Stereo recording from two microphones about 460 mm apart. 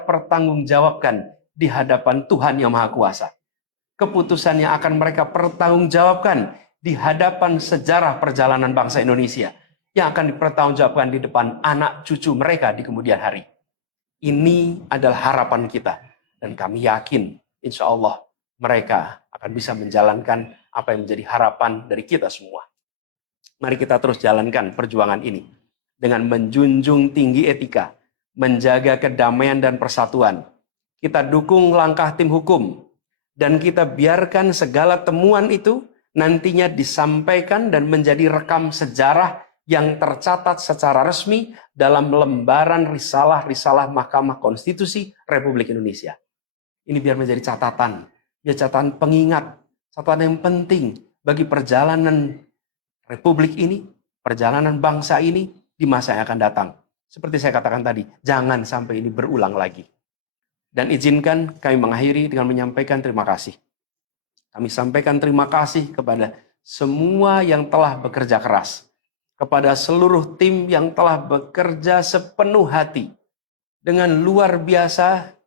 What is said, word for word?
pertanggungjawabkan di hadapan Tuhan Yang Maha Kuasa. Keputusan yang akan mereka pertanggungjawabkan di hadapan sejarah perjalanan bangsa Indonesia, yang akan dipertanggungjawabkan di depan anak cucu mereka di kemudian hari. Ini adalah harapan kita. Dan kami yakin, insya Allah, mereka akan bisa menjalankan apa yang menjadi harapan dari kita semua. Mari kita terus jalankan perjuangan ini dengan menjunjung tinggi etika, menjaga kedamaian dan persatuan. Kita dukung langkah tim hukum, dan kita biarkan segala temuan itu nantinya disampaikan dan menjadi rekam sejarah yang tercatat secara resmi dalam lembaran risalah-risalah Mahkamah Konstitusi Republik Indonesia. Ini biar menjadi catatan, biar catatan pengingat, catatan yang penting bagi perjalanan Republik ini, perjalanan bangsa ini di masa yang akan datang. Seperti saya katakan tadi, jangan sampai ini berulang lagi. Dan izinkan kami mengakhiri dengan menyampaikan terima kasih. Kami sampaikan terima kasih kepada semua yang telah bekerja keras. Kepada seluruh tim yang telah bekerja sepenuh hati. Dengan luar biasa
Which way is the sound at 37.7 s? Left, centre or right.
Left.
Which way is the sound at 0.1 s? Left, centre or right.
Left.